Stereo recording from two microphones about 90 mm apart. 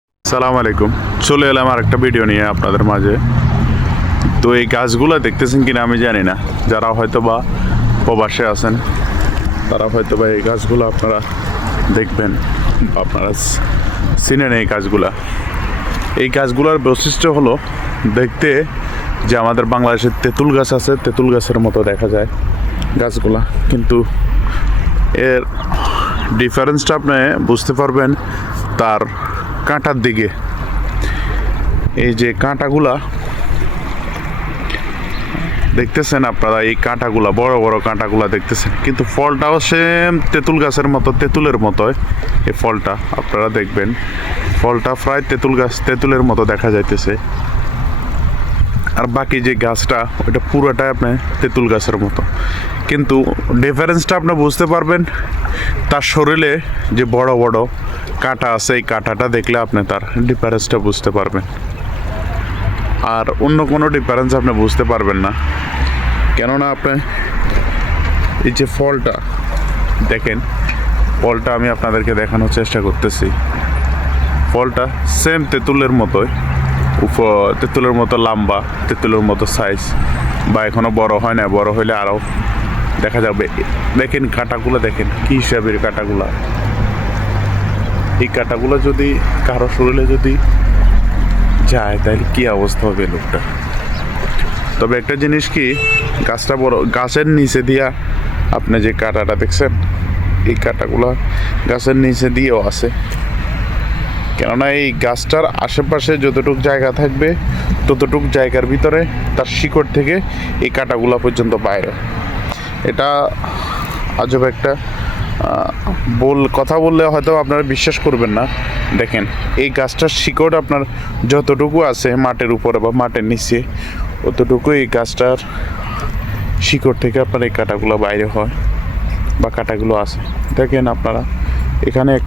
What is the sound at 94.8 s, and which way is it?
Speech, 20° left (ahead or behind).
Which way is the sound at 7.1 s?
10° left (ahead or behind).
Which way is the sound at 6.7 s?
25° left (ahead or behind).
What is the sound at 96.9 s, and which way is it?
Speech, centre (ahead or behind).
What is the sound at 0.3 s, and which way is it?
Speech, 10° left (ahead or behind).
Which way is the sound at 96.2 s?
25° left (ahead or behind).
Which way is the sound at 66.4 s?
45° left (ahead or behind).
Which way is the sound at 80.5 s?
10° left (ahead or behind).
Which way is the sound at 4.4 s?
5° left (ahead or behind).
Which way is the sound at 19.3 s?
Centre (ahead or behind).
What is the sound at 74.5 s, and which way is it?
Speech, 15° left (ahead or behind).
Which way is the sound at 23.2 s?
55° left (ahead or behind).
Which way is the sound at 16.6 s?
15° left (ahead or behind).